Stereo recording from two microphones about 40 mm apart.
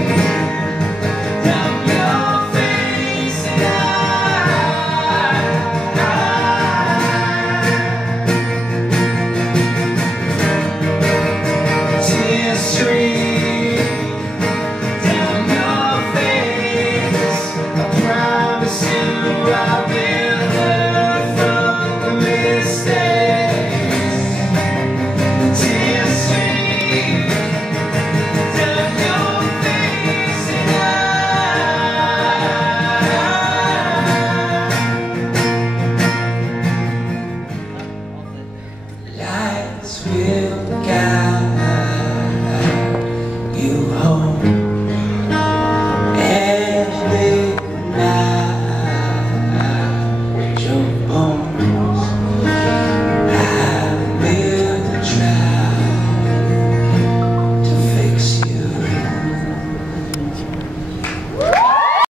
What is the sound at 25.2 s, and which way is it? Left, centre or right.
Music, centre.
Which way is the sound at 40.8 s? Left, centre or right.
Centre.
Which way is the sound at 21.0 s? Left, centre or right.
Centre.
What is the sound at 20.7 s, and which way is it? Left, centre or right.
Music, centre.